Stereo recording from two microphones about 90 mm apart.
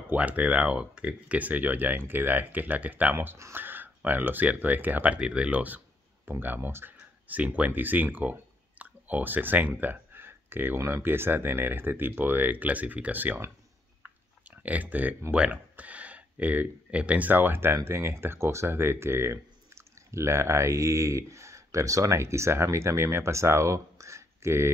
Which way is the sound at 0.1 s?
15° right (ahead or behind).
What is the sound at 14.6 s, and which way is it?
Speech, 15° right (ahead or behind).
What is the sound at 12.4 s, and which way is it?
Speech, 20° right (ahead or behind).